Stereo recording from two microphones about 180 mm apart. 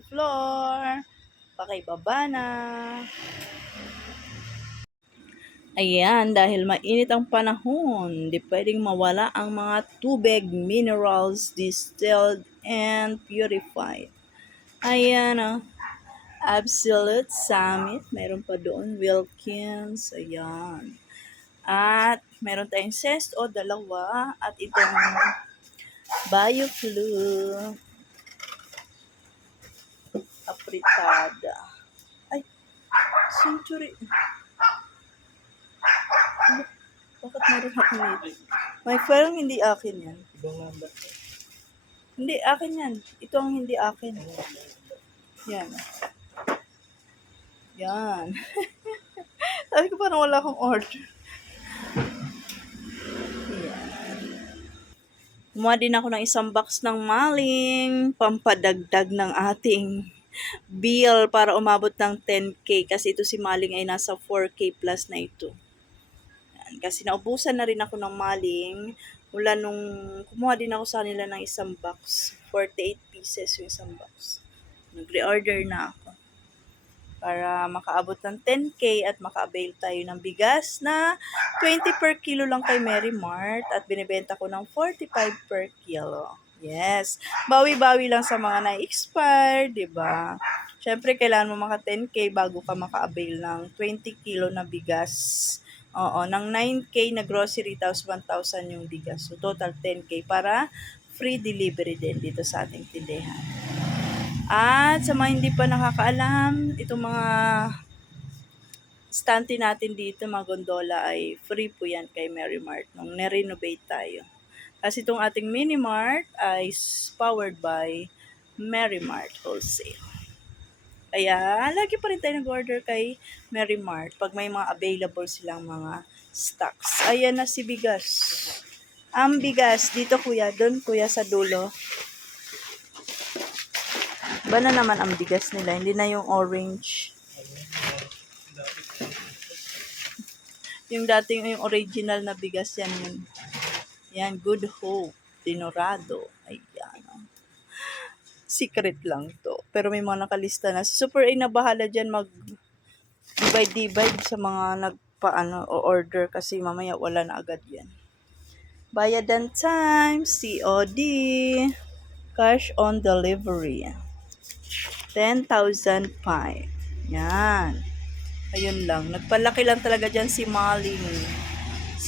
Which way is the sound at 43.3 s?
5° left (ahead or behind).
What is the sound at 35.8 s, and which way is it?
Fowl, 35° left (ahead or behind).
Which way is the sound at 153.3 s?
25° right (ahead or behind).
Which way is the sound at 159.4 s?
10° right (ahead or behind).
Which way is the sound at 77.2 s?
Centre (ahead or behind).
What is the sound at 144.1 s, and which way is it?
Speech, centre (ahead or behind).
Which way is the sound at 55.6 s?
5° right (ahead or behind).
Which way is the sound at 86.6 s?
Centre (ahead or behind).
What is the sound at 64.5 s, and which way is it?
Speech, centre (ahead or behind).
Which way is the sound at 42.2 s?
5° left (ahead or behind).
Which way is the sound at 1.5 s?
Centre (ahead or behind).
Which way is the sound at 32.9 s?
20° left (ahead or behind).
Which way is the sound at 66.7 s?
Centre (ahead or behind).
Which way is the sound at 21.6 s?
15° left (ahead or behind).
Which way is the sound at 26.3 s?
20° right (ahead or behind).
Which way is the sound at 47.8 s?
5° left (ahead or behind).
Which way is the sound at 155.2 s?
Centre (ahead or behind).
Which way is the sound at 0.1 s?
Centre (ahead or behind).